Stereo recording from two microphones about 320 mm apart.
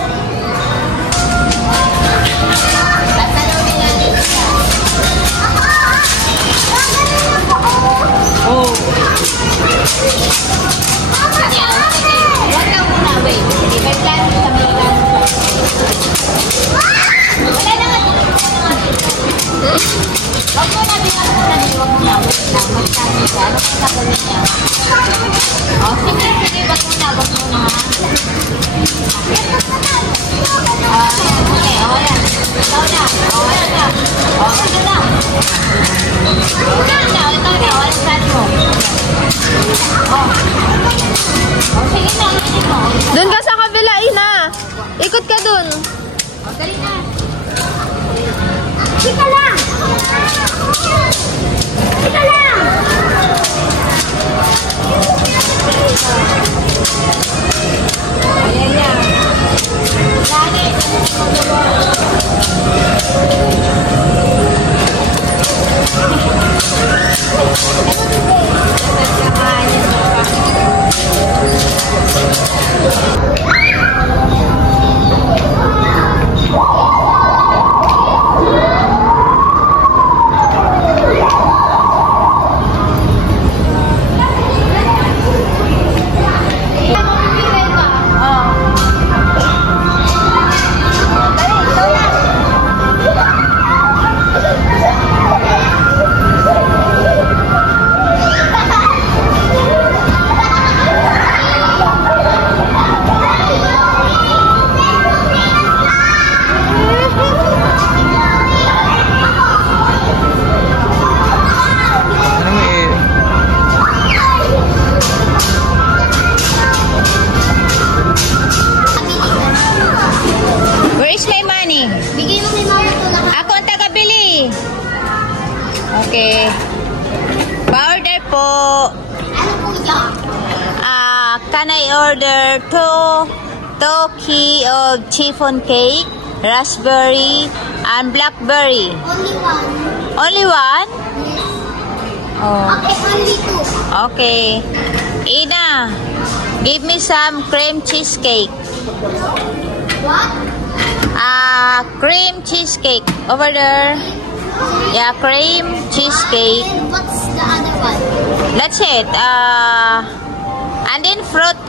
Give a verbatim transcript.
Doon ka sa kabila, Ina. Ikot ka doon. Dali na. Kita lang. Kita lang. Ayan yan. Langit. Okay. Pa-order po. Ano po yan? Ah, can I order two, two key of chiffon cake, raspberry, and blackberry? Only one. Only one? Yes. Oh. Okay, only two. Okay. Ina, give me some cream cheesecake. What? Ah, cream cheesecake. Over there. Yeah, cream cheesecake. And what's the other one? That's it. Uh, and then fruit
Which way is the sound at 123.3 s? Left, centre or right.
Left.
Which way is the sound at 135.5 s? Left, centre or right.
Centre.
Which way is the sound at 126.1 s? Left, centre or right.
Left.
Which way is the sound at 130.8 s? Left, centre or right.
Centre.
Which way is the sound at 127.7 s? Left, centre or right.
Left.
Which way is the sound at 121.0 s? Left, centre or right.
Left.